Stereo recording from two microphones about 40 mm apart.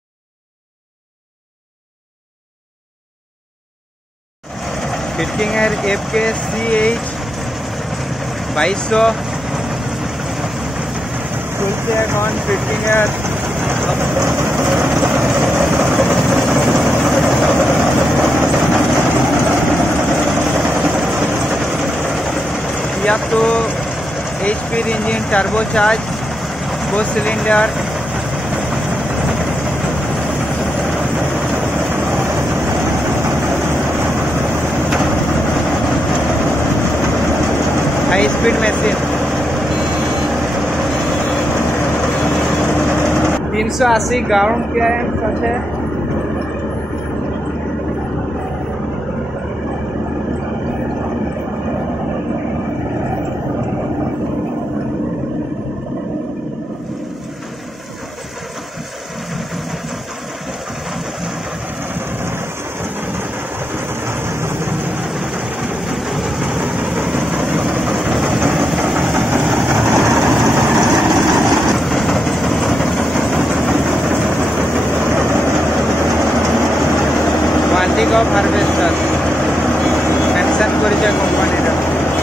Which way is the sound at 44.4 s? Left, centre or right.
Centre.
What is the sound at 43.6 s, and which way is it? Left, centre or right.
Speech, centre.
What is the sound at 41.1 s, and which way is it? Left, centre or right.
Vehicle, left.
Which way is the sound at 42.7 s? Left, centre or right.
Left.